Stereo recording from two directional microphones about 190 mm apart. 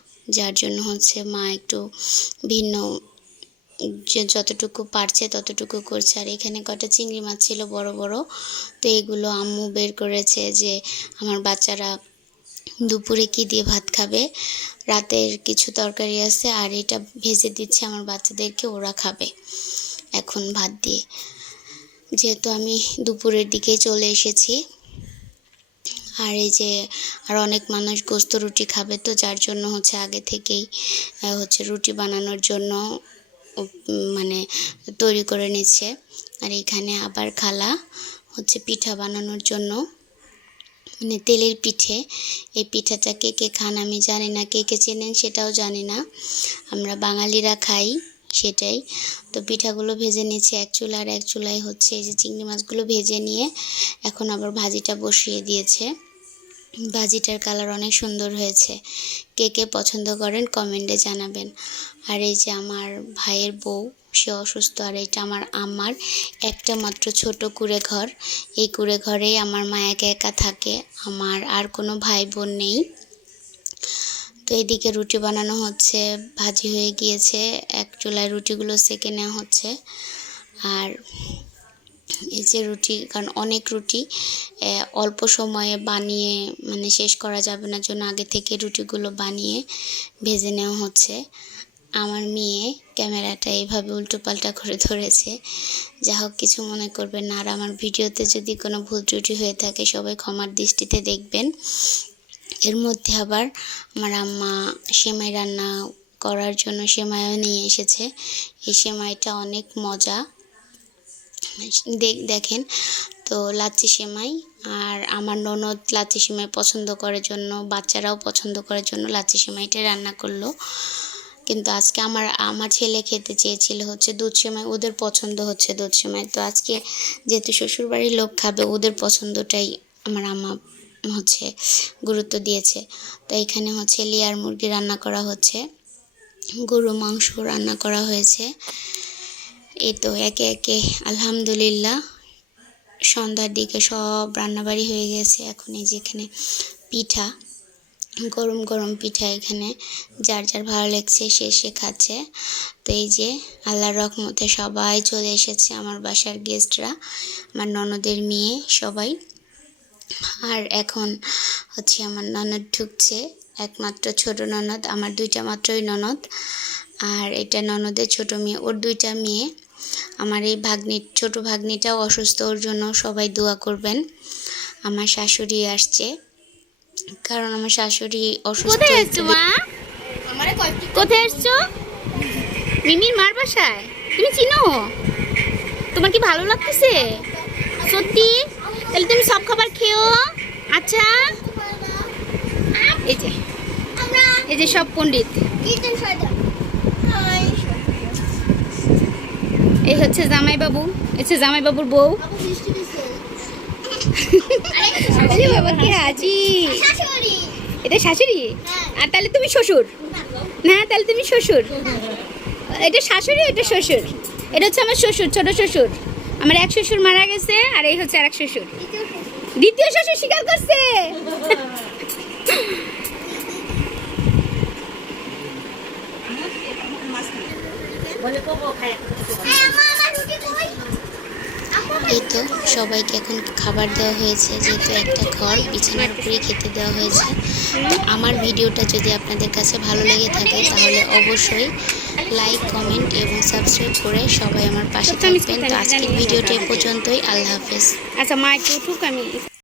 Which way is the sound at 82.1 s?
20° left (ahead or behind).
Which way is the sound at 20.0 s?
30° left (ahead or behind).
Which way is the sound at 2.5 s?
30° left (ahead or behind).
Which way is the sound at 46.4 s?
30° left (ahead or behind).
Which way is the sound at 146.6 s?
30° left (ahead or behind).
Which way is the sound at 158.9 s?
20° left (ahead or behind).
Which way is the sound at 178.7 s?
5° left (ahead or behind).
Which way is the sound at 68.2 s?
25° left (ahead or behind).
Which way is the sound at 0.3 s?
35° left (ahead or behind).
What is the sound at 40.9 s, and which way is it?
Speech, 25° left (ahead or behind).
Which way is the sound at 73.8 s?
30° left (ahead or behind).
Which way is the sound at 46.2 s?
20° left (ahead or behind).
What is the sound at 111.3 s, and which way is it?
Speech, 25° left (ahead or behind).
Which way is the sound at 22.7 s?
30° left (ahead or behind).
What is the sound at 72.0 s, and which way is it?
Speech, 30° left (ahead or behind).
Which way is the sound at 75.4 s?
25° left (ahead or behind).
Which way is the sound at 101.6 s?
20° left (ahead or behind).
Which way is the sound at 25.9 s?
30° left (ahead or behind).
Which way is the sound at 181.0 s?
5° left (ahead or behind).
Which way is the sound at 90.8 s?
30° left (ahead or behind).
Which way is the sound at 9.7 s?
30° left (ahead or behind).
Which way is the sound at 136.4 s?
25° left (ahead or behind).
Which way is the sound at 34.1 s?
35° left (ahead or behind).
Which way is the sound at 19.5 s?
20° left (ahead or behind).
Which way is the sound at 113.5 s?
30° left (ahead or behind).